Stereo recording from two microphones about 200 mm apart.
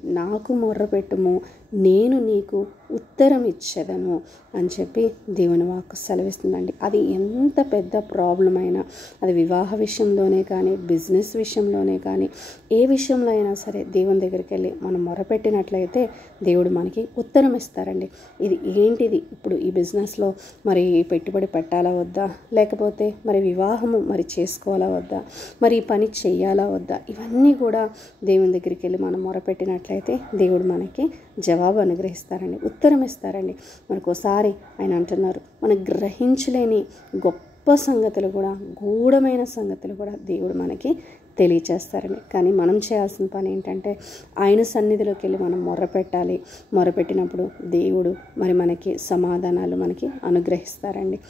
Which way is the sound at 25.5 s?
5° left (ahead or behind).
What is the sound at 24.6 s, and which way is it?
Speech, 30° left (ahead or behind).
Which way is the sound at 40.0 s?
10° left (ahead or behind).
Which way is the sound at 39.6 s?
20° left (ahead or behind).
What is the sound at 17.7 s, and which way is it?
A woman's voice, 10° left (ahead or behind).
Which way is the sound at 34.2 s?
5° left (ahead or behind).